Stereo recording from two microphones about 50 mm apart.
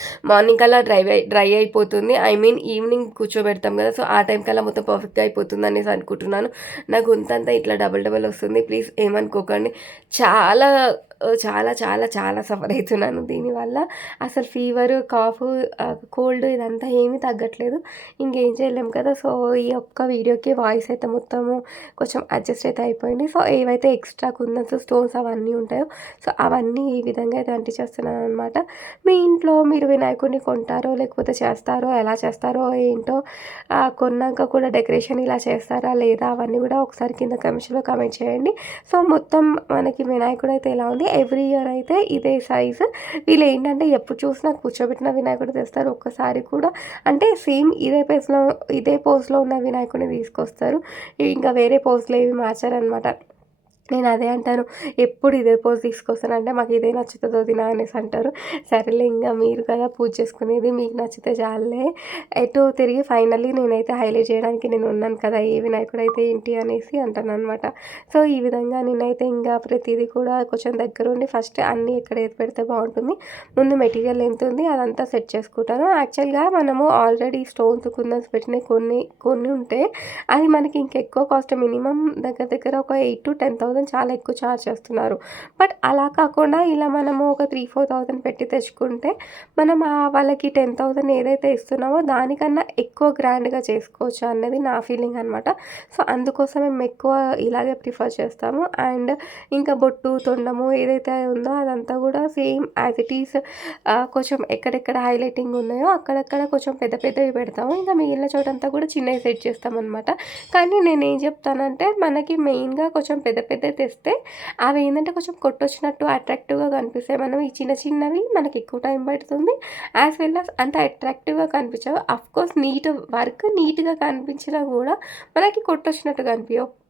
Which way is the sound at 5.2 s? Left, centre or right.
Right.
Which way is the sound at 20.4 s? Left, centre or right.
Right.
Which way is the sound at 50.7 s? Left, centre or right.
Right.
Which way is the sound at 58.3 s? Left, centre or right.
Right.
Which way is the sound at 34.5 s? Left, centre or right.
Right.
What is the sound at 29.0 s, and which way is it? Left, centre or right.
Speech, right.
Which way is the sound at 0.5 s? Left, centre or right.
Right.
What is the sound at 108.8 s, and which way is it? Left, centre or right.
A woman's voice, right.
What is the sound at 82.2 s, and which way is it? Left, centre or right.
A woman's voice, right.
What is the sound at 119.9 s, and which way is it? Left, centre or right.
Speech, right.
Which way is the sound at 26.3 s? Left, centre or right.
Right.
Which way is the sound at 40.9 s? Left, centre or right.
Right.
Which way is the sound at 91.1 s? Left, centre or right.
Right.